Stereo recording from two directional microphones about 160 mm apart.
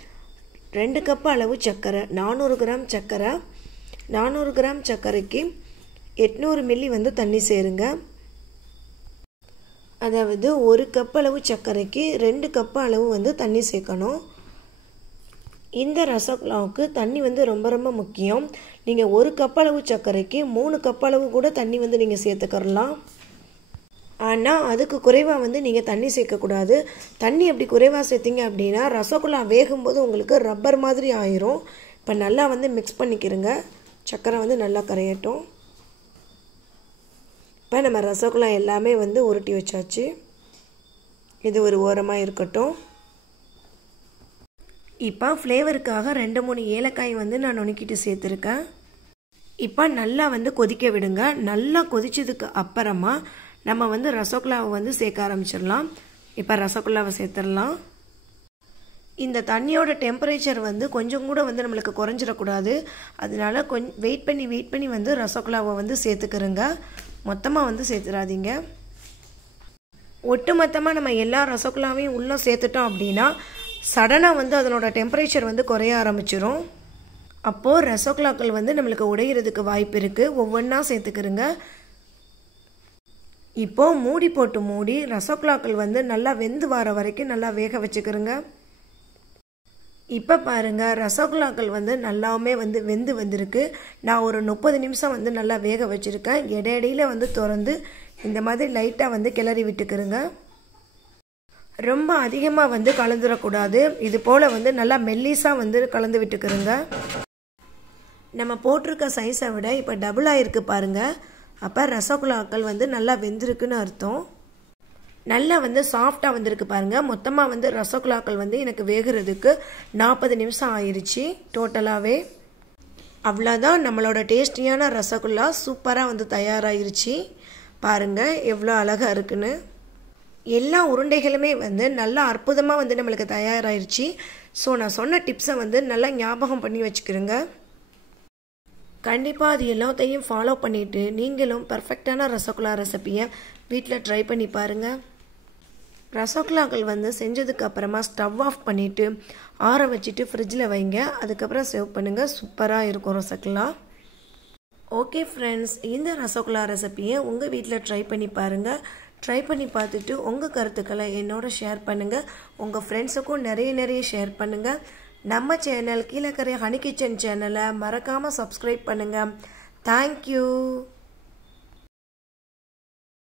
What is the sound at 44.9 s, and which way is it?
A woman's voice, 20° right (ahead or behind).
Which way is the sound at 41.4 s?
15° right (ahead or behind).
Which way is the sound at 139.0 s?
30° right (ahead or behind).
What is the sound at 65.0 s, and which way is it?
A woman's voice, 15° right (ahead or behind).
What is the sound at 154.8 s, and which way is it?
A woman's voice, 25° right (ahead or behind).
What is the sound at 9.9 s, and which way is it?
A woman's voice, 15° right (ahead or behind).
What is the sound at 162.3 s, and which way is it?
A woman's voice, 15° right (ahead or behind).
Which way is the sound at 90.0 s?
20° right (ahead or behind).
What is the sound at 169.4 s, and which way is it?
Speech, 20° right (ahead or behind).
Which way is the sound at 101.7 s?
15° right (ahead or behind).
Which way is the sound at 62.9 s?
10° right (ahead or behind).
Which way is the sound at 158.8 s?
25° right (ahead or behind).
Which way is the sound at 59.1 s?
15° right (ahead or behind).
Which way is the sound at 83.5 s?
20° right (ahead or behind).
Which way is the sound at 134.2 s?
10° right (ahead or behind).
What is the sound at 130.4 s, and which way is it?
A woman's voice, 15° right (ahead or behind).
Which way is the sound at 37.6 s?
20° right (ahead or behind).